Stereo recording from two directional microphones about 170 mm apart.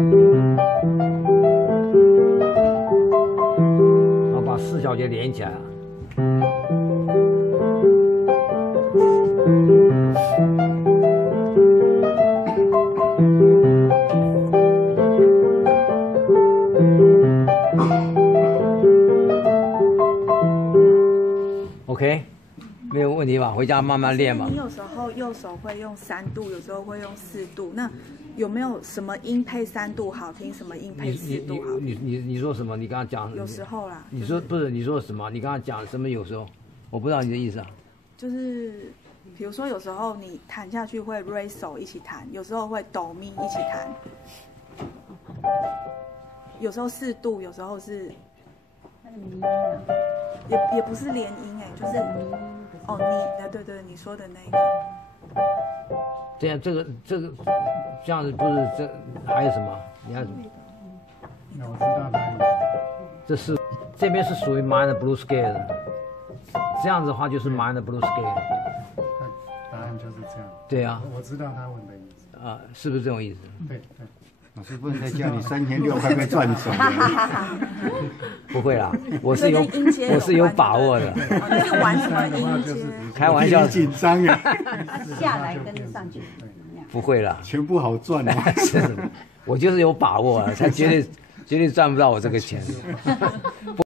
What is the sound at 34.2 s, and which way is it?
Speech, 35° left (ahead or behind).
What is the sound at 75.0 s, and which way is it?
Speech, 10° right (ahead or behind).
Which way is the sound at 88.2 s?
50° left (ahead or behind).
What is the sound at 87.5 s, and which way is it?
Speech, 15° right (ahead or behind).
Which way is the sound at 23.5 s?
55° left (ahead or behind).